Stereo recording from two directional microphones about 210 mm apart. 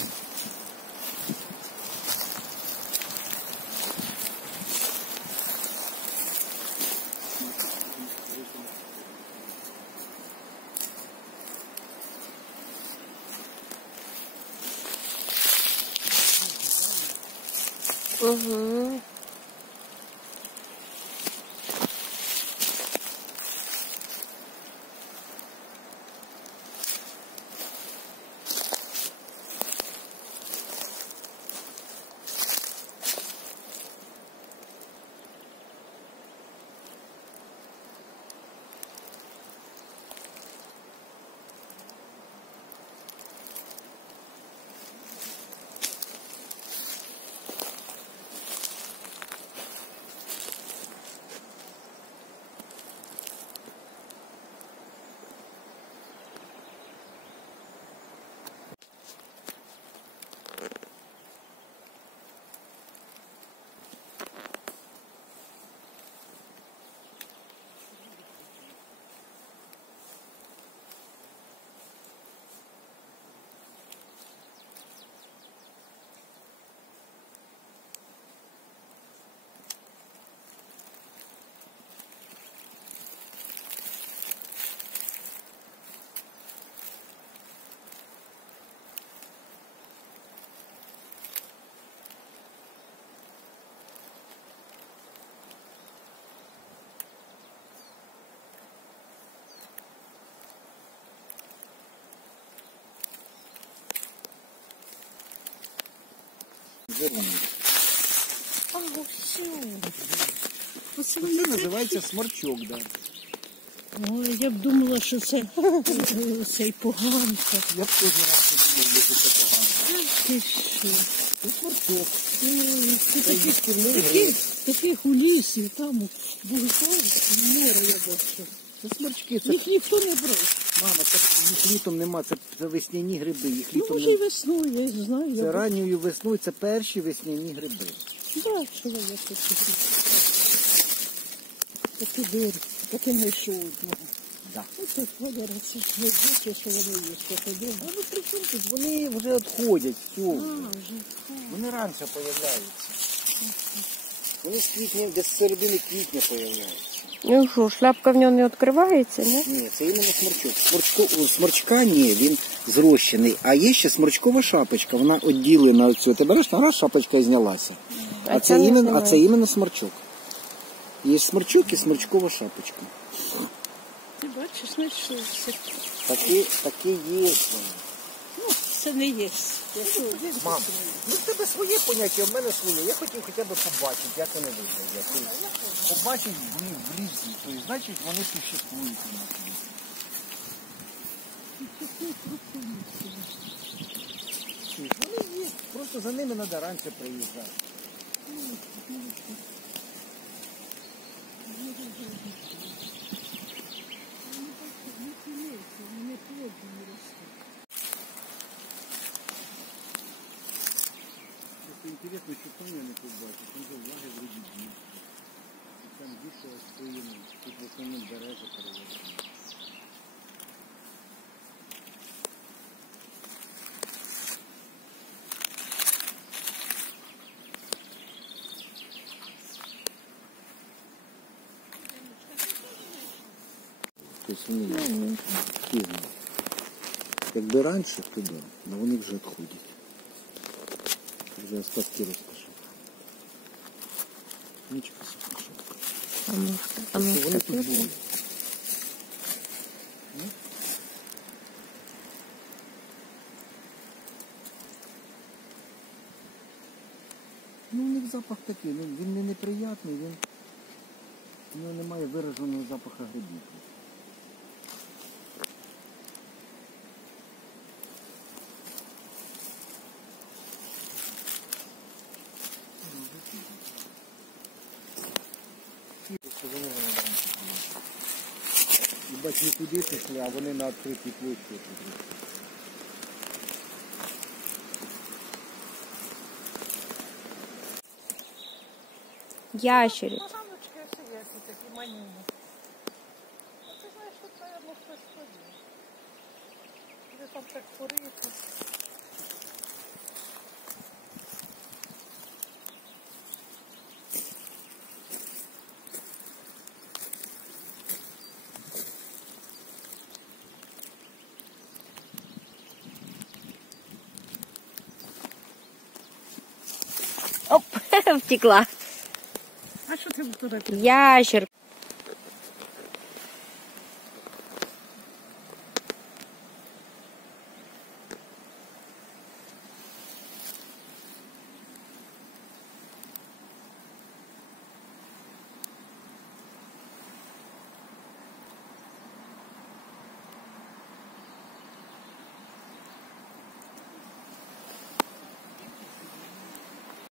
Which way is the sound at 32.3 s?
15° right (ahead or behind).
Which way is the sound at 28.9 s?
5° right (ahead or behind).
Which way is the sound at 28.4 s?
15° right (ahead or behind).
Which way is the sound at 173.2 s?
30° right (ahead or behind).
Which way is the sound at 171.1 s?
30° right (ahead or behind).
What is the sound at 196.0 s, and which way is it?
Speech, 10° left (ahead or behind).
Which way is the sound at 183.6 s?
Centre (ahead or behind).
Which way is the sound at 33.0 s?
Centre (ahead or behind).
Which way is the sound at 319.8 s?
60° left (ahead or behind).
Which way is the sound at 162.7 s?
40° right (ahead or behind).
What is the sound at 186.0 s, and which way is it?
Speech, 15° right (ahead or behind).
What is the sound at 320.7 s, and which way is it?
Speech, 5° left (ahead or behind).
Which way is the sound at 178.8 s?
30° left (ahead or behind).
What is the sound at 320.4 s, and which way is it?
Speech, 60° left (ahead or behind).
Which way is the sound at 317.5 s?
5° right (ahead or behind).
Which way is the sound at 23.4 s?
10° right (ahead or behind).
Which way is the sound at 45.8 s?
Centre (ahead or behind).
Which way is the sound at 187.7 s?
5° right (ahead or behind).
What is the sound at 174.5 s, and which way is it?
Speech, 45° left (ahead or behind).